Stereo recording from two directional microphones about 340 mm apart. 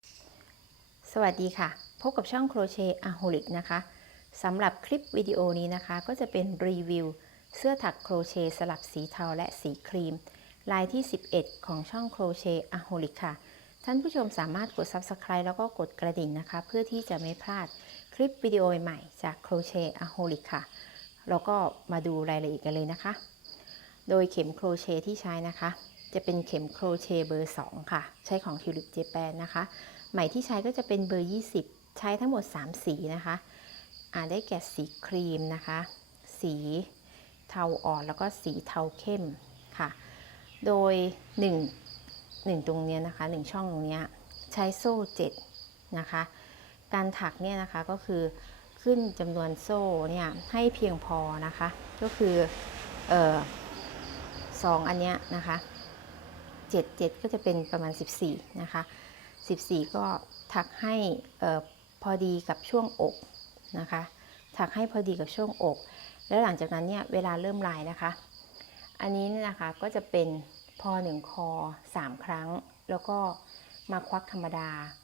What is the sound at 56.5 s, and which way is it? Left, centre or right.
A woman's voice, centre.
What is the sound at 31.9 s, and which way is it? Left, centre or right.
A woman's voice, centre.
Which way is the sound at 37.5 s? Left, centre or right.
Centre.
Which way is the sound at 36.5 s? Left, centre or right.
Right.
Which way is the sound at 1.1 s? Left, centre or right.
Centre.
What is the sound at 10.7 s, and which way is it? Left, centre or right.
Speech, centre.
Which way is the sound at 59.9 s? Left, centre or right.
Centre.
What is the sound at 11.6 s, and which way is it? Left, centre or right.
Speech, centre.